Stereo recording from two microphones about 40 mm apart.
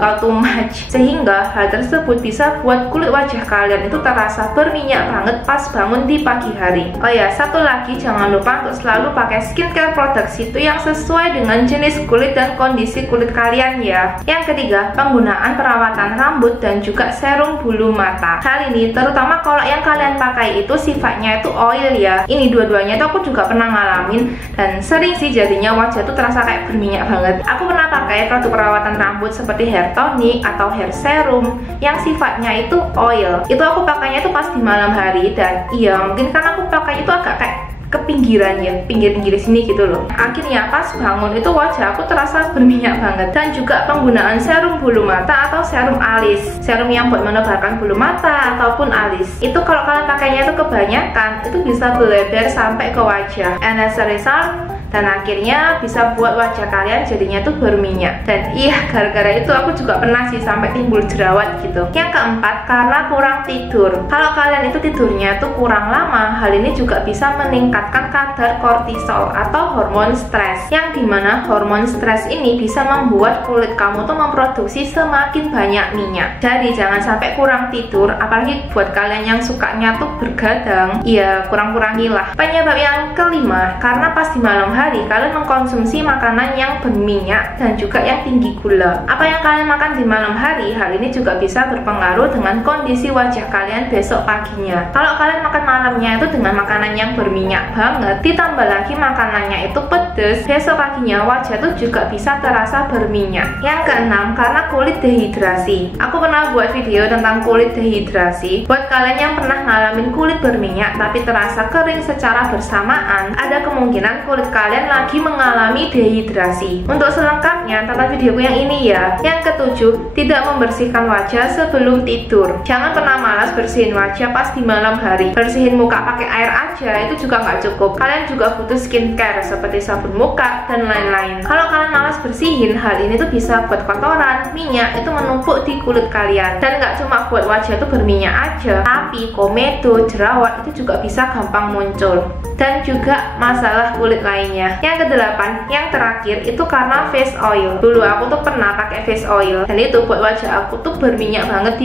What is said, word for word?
too much, sehingga hal tersebut bisa buat kulit wajah kalian itu terasa berminyak banget pas bangun di pagi hari. Oh ya, satu lagi, jangan lupa untuk selalu pakai skincare products itu yang sesuai dengan jenis kulit dan kondisi kulit kalian ya. Yang ketiga, penggunaan perawatan rambut dan juga serum bulu mata. Hal ini terutama kalau yang kalian pakai itu sifatnya itu oil ya. Ini dua-duanya tuh aku juga pernah ngalamin dan sering sih jadinya wajah tuh terasa kayak berminyak banget. Aku pernah pakai produk perawatan rambut seperti hair tonic atau hair serum yang sifatnya itu oil. Itu aku pakainya tuh pas di malam hari, dan iya mungkin karena aku pakai itu agak kayak ke pinggiran ya, pinggir-pinggir sini gitu loh. Akhirnya pas bangun itu wajah aku terasa berminyak banget. Dan juga penggunaan serum bulu mata atau serum alis, serum yang buat menebalkan bulu mata ataupun alis. Itu kalau kalian pakainya itu kebanyakan, itu bisa berlebar sampai ke wajah. And as a result, dan akhirnya bisa buat wajah kalian jadinya tuh berminyak. Dan iya, gara-gara itu aku juga pernah sih sampai timbul jerawat gitu. Yang keempat, karena kurang tidur. Kalau kalian itu tidurnya tuh kurang lama, hal ini juga bisa meningkatkan kadar kortisol atau hormon stres, yang dimana hormon stres ini bisa membuat kulit kamu tuh memproduksi semakin banyak minyak. Jadi jangan sampai kurang tidur, apalagi buat kalian yang sukanya tuh bergadang, ya kurang-kurangilah. Penyebab yang kelima, karena pas di malam hari hari kalian mengkonsumsi makanan yang berminyak dan juga yang tinggi gula. Apa yang kalian makan di malam hari, hal ini juga bisa berpengaruh dengan kondisi wajah kalian besok paginya. Kalau kalian makan malamnya itu dengan makanan yang berminyak banget, ditambah lagi makanannya itu pedes, besok paginya wajah tuh juga bisa terasa berminyak. Yang keenam, karena kulit dehidrasi. Aku pernah buat video tentang kulit dehidrasi. Buat kalian yang pernah ngalamin kulit berminyak tapi terasa kering secara bersamaan, ada kemungkinan kulit kalian kalian lagi mengalami dehidrasi. Untuk selengkapnya tonton videoku yang ini ya. Yang ketujuh, tidak membersihkan wajah sebelum tidur. Jangan pernah malas bersihin wajah pas di malam hari. Bersihin muka pakai air aja itu juga nggak cukup. Kalian juga butuh skincare seperti sabun muka dan lain-lain. Kalau kalian malas bersihin, hal ini tuh bisa buat kotoran, minyak itu menumpuk di kulit kalian. Dan nggak cuma buat wajah tuh berminyak aja, tapi komedo, jerawat itu juga bisa gampang muncul. Dan juga masalah kulit lainnya. Yang kedelapan, yang terakhir itu karena face oil. Dulu aku tuh pernah pakai face oil dan itu buat wajah aku tuh berminyak banget di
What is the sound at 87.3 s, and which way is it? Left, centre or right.
A woman's voice, centre.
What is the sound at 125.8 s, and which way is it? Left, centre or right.
A woman's voice, centre.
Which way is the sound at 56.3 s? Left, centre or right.
Centre.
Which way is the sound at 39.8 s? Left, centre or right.
Centre.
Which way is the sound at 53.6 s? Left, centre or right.
Centre.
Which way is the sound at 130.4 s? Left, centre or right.
Centre.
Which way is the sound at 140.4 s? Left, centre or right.
Centre.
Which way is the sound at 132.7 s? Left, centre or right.
Centre.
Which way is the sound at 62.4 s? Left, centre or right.
Centre.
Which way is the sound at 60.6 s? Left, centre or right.
Centre.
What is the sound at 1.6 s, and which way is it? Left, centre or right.
A woman's voice, centre.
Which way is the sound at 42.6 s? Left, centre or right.
Centre.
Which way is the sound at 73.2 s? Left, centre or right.
Centre.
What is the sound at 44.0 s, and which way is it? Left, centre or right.
A woman's voice, centre.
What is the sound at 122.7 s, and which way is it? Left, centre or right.
A woman's voice, centre.